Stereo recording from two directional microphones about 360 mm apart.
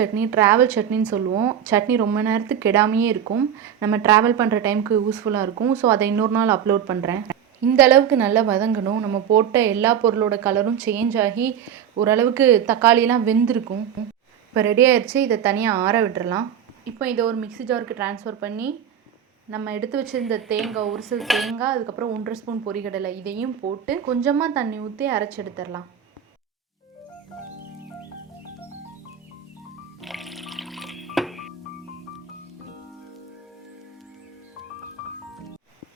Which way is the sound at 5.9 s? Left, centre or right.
Centre.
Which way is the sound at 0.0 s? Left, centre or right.
Centre.